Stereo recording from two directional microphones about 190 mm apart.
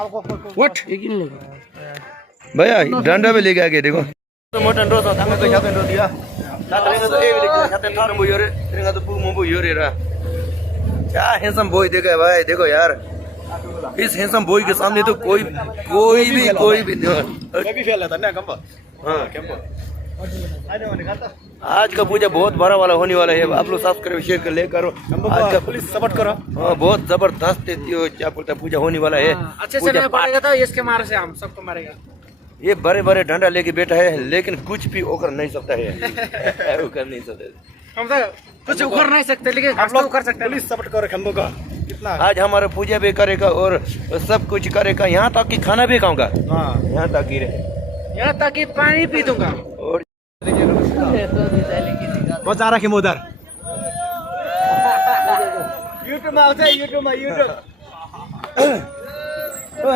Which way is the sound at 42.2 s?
10° left (ahead or behind).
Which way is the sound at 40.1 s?
15° right (ahead or behind).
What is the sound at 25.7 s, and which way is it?
Speech, 5° right (ahead or behind).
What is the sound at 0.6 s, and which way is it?
Speech, 50° right (ahead or behind).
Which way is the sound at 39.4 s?
20° right (ahead or behind).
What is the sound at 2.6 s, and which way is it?
Speech, centre (ahead or behind).